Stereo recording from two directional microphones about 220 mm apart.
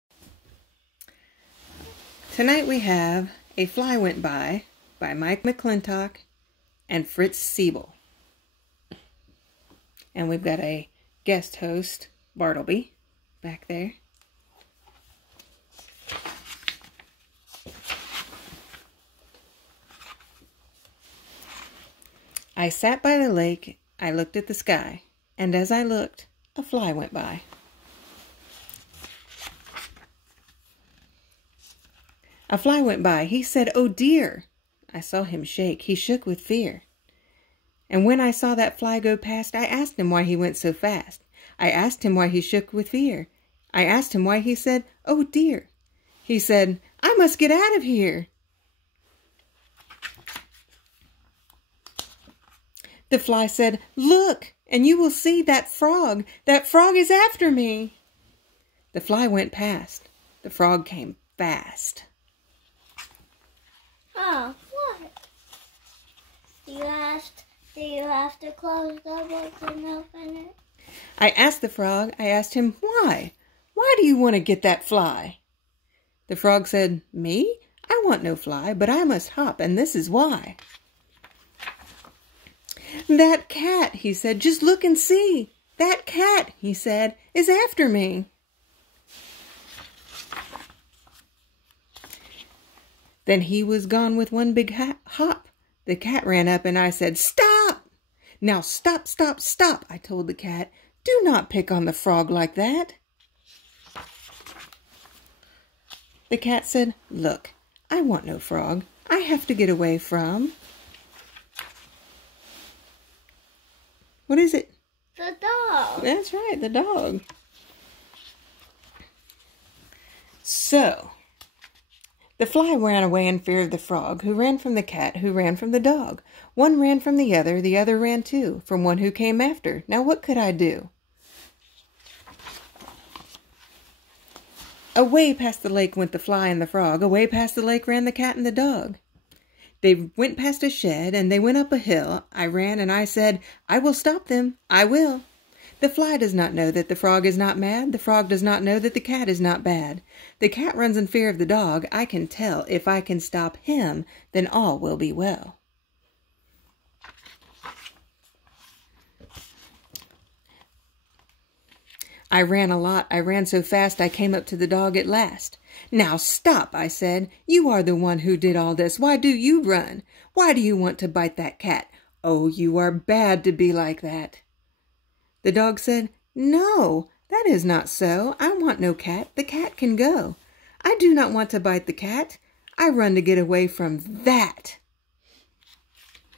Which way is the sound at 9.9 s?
40° left (ahead or behind).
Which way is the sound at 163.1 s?
40° left (ahead or behind).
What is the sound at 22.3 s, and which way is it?
Speech, 35° left (ahead or behind).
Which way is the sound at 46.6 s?
45° left (ahead or behind).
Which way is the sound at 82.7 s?
45° left (ahead or behind).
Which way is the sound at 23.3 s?
40° left (ahead or behind).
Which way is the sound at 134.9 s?
35° left (ahead or behind).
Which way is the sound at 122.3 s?
35° left (ahead or behind).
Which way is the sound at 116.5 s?
35° left (ahead or behind).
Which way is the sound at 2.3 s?
45° left (ahead or behind).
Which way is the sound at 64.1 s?
25° right (ahead or behind).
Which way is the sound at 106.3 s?
35° left (ahead or behind).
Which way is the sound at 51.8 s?
10° left (ahead or behind).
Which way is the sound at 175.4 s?
50° left (ahead or behind).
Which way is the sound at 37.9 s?
40° left (ahead or behind).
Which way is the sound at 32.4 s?
40° left (ahead or behind).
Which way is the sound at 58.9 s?
40° left (ahead or behind).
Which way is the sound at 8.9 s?
25° right (ahead or behind).